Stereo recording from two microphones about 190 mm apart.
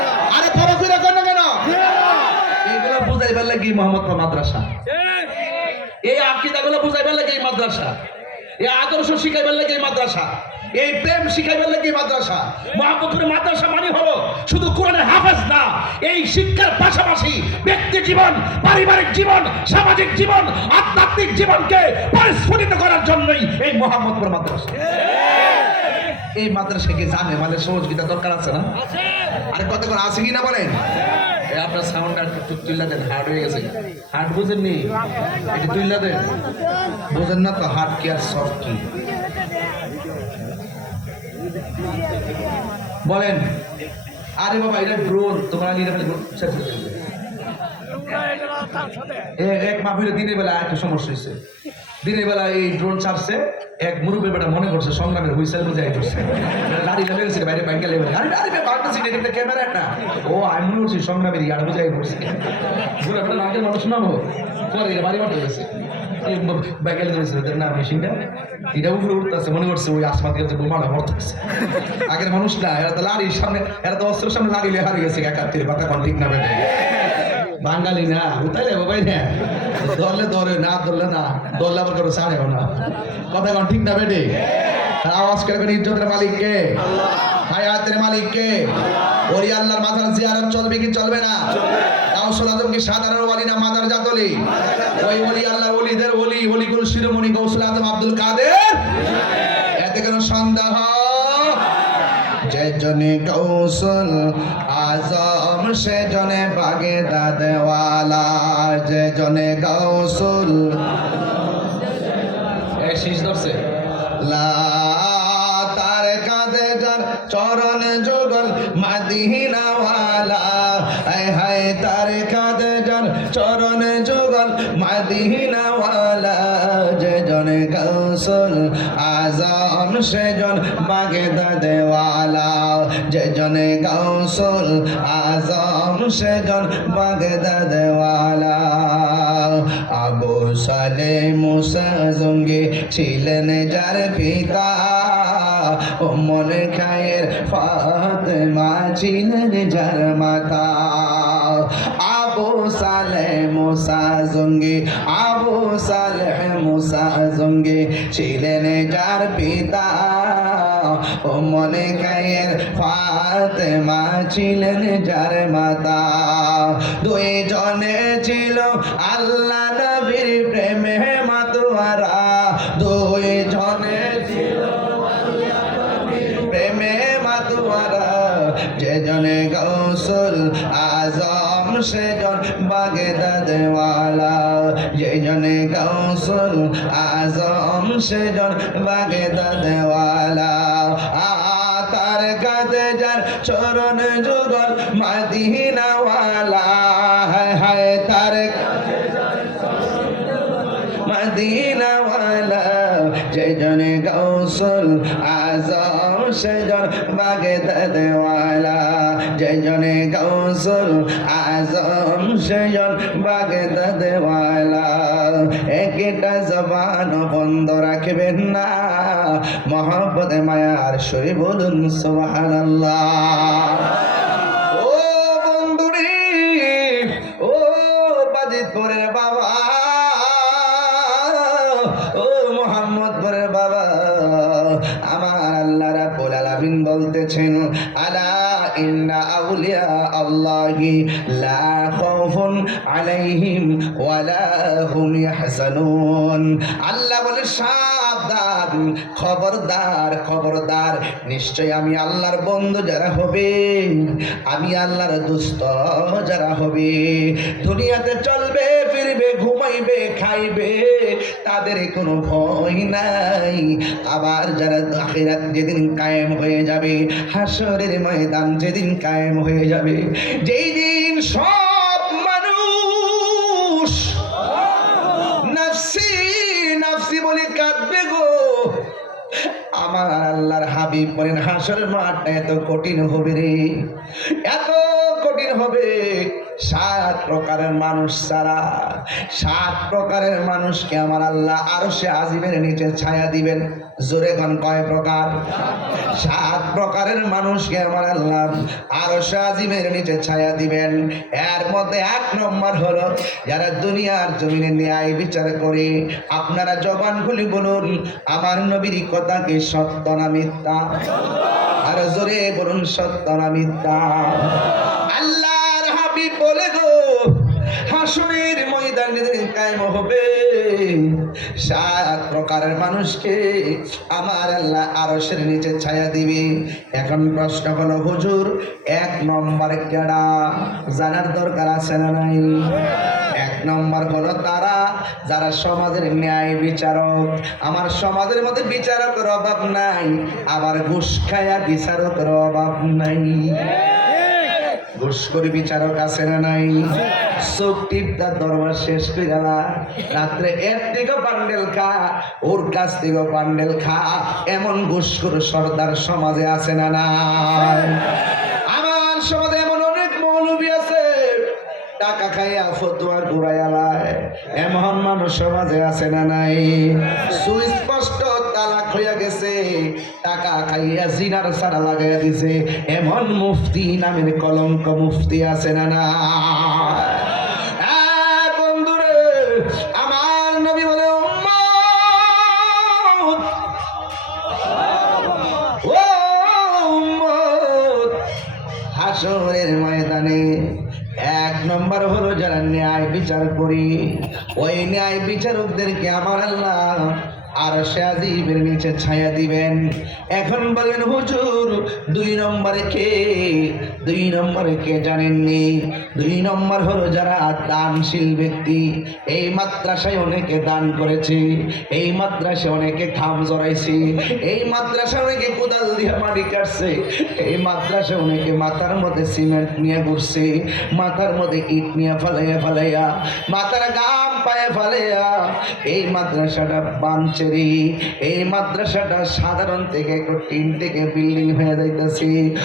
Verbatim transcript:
আরে বড় করে কেন কেন এইগুলো বুঝাইবার লাগি মোহাম্মদপুর মাদ্রাসা, এই আকীদাগুলো বুঝাইবার লাগি এই মাদ্রাসা, এই আদর্শ শিখাইবার লাগি এই মাদ্রাসা, এই প্রেম শিখাইবার লাগি এই মাদ্রাসা। মোহাম্মদপুর মাদ্রাসা মানে হলো শুধু কোরআনের হাফেজ না, এই শিক্ষার পাশাপাশি ব্যক্তি জীবন, পারিবারিক জীবন, সামাজিক জীবন, আধ্যাত্মিক জীবনকে পরিস্ফুটিত করার জন্যই এই মোহাম্মদপুর মাদ্রাসা। এই মাদ্রাসাকে জানে মানে সহযোগিতা দরকার আছে না? আরে কত করে আছে কিনা বলেন? আপনার সাউন্ডটা একটু তুইলা দেন, হার্ড হয়ে গেছে। হার্ড বুঝেননি? একটু তুইলা দেন, বুঝেন না তো হার্ড কি আর সফট কি বলেন? আরে বাবা এটা ড্রোন, তোমরা নিয়ে এক মাহফিলে দিনের বেলা একটা সমস্যা হয়েছে। দিনের বেলা এই ড্রোন ছাড়ছে, এক মুরুবের বেটা মনে করছে সংগ্রামের হুইসেল বুঝে আই করছে, গাড়ি লেগে গেছে বাইরে ব্যাংকে লেগে আরে আরে বাংলাদেশি এটা ক্যামেরা একটা ও আমি মনে করছি সংগ্রামের ইয়ার বুঝে আই করছে পুরো একটা নাকের মানুষ নাম পরে বাড়ি মারতে গেছে ব্যাংকে লেগে গেছে না মেশিনটা এটা উপরে উঠতেছে, মনে করছে ওই আসমাত গেছে বোমাটা মরতেছে। আগের মানুষ না, এরা তো লাড়ির সামনে, এরা তো অস্ত্রের সামনে লাড়িলে হারিয়ে গেছে একাত্তরের কথা কোন ঠিক না বেটে বাঙালি না উতাইলে বাবাই না ধরলে ধরে না ধরলে না ধরলে আবার করে ছাড়েও না কথা কোন ঠিক না বেটে? আওয়াজ করে ইজ্জতের মালিক কে? হায়াতের মালিক কে? ওলি আল্লাহর মাজার জিয়ারত চলবে কি চলবে না? গাউসুল আজম কি সাধারণ ওলি না মাদার জাতলি? ওই ওলি আল্লাহর ওলিদের ওলি ওলিগুল শিরোমণি গাউসুল আজম আব্দুল কাদের, এতে কোনো সন্দেহ? যে জনে গাউসুল আজম সে জনে বাগদাদ ওয়ালা, যে জনে গাউসুল এই শীষ ধরছে লা তার কাঁধে যার চরণ যুগল মাদিনা ওয়ালা, হায় হায় তার কাঁধে যার চরণ যুগল মাদিনা ওয়ালা, যে জনে গাউসুল আজম সে জন বাগদাদ ওয়ালা, যে জনে গাউসুল আজম সে জন বাগদাদ ওয়ালা। আবু সালেহ মুসা জঙ্গি ছিলেন যার পিতা, উম্মুল খায়ের ফাতেমা ছিলেন যার মাতা। আবু সালেহ মুসা জঙ্গি, আবু সালেহ মুসা জঙ্গি ছিলেন যার পিতা, উম্মুল খায়ের ফাতেমা ছিলেন যার মাতা। দুই জনে ছিল আল্লাহ নবীর প্রেমে মাতোয়ারা, দুই জনে ছিল আল্লাহ নবীর প্রেমে মাতোয়ারা, যে জনে গাউসুল আজম সে জন বাগদাদ ওয়ালা, যে জনে গাউসুল আজম সে জন বাগদাদ ওয়ালা। তার কাঁধে যার চরণ যুগল মাদিনা ওয়ালা, হায় হায় তার মাদিনা ওয়ালা, যে জনে গাউসুল আজম সে জন বাগদাদ ওয়ালা, যে জনে গাউসুল আজম সে জন বাগদাদ ওয়ালা। একটা জবান বন্ধ রাখবেন না, মহব্বতে মায়ার শরী বলুন সুবহানাল্লাহ। ও বন্ধুরি, ও বাজিতপুরের বাবা, ও মোহাম্মদপুরের বাবা, আমার আল্লাহ রাব্বুল আলামিন বলতেছেন আলা ইন্না আউলিয়া আল্লাহি লা খাউফুন আলাইহিম ওয়ালা হুম ইয়াহজানুন। আল্লাহ বলে সাবধান, খবরদার খবরদার, নিশ্চয় আমি আল্লাহর বন্ধু যারা হবে, আমি আল্লাহর দোস্ত যারা হবে, দুনিয়াতে চলবে ফিরবে ঘুমাইবে খাইবে, তাদের কোনো ভয় নাই। আবার যারা আখিরাত যেদিন কায়েম হয়ে যাবে, হাসরের ময়দান যেদিন কায়েম হয়ে যাবে, যেই দিন সব মানুষ নাফসি নাফসি বলে কাঁদবে গো, আমার আল্লাহর হাবিব বলেন হাসরের মাঠটা এত কঠিন হবে রে, এত কঠিন হবে। সাত প্রকারের মানুষ ছাড়া সাত প্রকারের মানুষকে আমার আল্লাহ আরশে আজিমের নিচে ছায়া দিবেন। জোরে কোন কয় প্রকার? সাত প্রকারের মানুষকে আমার আল্লাহ আরশে আজিমের নিচে ছায়া দিবেন। এর মধ্যে এক নম্বর হলো যারা দুনিয়ার জমিনে ন্যায় বিচার করে। আপনারা জবান খুলে বলুন আমার নবীর কথা কি সত্য না মিথ্যা? আর জোরে বলুন সত্য না মিথ্যা? আল্লাহর হাবিব বলে গো হাসরের ময়দান যেদিন কায়েম হবে, সাত প্রকারের মানুষকে আমার আল্লাহ আরশের নিচে ছায়া দিবে। এখন প্রশ্ন হলো হুজুর এক নম্বর কেডা? জানার দরকার আছে না নাই? এক নম্বর হলো তারা যারা সমাজের ন্যায় বিচারক। আমার সমাজের মধ্যে বিচারকের অভাব নাই, আবার ঘুষ খায়া বিচারকের অভাব নাই। ঘুষ করে বিচারক আছে না নাই? চোখ টিপটা দরবার শেষ করে গেলা, রাত্রে এর থেকে বান্ডেল খা, ওর কাছ থেকে বান্ডেল খা, এমন ঘুষ করে সর্দার সমাজে আছে না নাই? আমার সমাজে এমন অনেক মৌলবী আছে টাকা খাইয়া ফতুয়া ঘুরাইয়ালায়, এমন মানুষ সমাজে আছে না নাই? সুস্পষ্ট তালাক হইয়া গেছে, টাকা খাইয়া জিনার সারা লাগাইয়া দিছে, এমন মুফতি নামের কলঙ্ক মুফতি আছে না না? বন্ধুরে আমার নবী বলে উম্মত, ও উম্মত, হাসরের ময়দানে এক নম্বর হলো যারা ন্যায় বিচার করি, ওই ন্যায় বিচারকদেরকে আমার আল্লাহ আরশে আজিমের নিচে ছায়া দিবেন। এখন বলেন হুজুর দুই নম্বরে কে? দুই নম্বরে কে জানেননি? দুই নম্বর হলো যারা দানশীল ব্যক্তি। এই মাদ্রাসায় অনেকে দান করেছে, এই মাদ্রাসায় অনেকে খাম জড়াইছে, এই মাদ্রাসায় অনেকে কোদাল দিয়ে মাটি কাটছে, এই মাদ্রাসায় অনেকে মাথার মধ্যে সিমেন্ট নিয়ে ঘুরছে, মাথার মধ্যে ইট নিয়ে ফালাইয়া ফালাইয়া মাথার গাম পায়ে ফালাইয়া এই মাদ্রাসাটা বানছে রে। এই মাদ্রাসাটা সাধারণ থেকে একটা টিন থেকে বিল্ডিং হয়ে যাইতেছে।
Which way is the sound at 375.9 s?
30° right (ahead or behind).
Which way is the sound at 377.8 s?
30° right (ahead or behind).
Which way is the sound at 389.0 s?
30° right (ahead or behind).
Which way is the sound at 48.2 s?
20° right (ahead or behind).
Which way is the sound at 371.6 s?
30° right (ahead or behind).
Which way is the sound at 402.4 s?
30° right (ahead or behind).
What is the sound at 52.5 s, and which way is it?
A man's voice, 25° right (ahead or behind).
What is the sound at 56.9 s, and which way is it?
A man's voice, 25° right (ahead or behind).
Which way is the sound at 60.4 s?
25° right (ahead or behind).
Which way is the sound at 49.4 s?
60° right (ahead or behind).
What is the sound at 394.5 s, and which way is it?
Speech, 30° right (ahead or behind).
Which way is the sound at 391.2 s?
30° right (ahead or behind).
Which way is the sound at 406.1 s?
30° right (ahead or behind).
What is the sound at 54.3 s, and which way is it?
A man's voice, 25° right (ahead or behind).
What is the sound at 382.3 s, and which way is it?
Music, 30° right (ahead or behind).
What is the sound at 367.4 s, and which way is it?
A man's voice, 30° right (ahead or behind).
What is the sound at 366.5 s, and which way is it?
Mantra, 30° right (ahead or behind).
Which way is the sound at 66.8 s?
60° right (ahead or behind).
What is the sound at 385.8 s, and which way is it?
Child singing, 30° right (ahead or behind).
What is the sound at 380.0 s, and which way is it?
Singing, 30° right (ahead or behind).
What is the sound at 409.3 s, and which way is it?
Speech, 30° right (ahead or behind).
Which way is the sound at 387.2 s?
30° right (ahead or behind).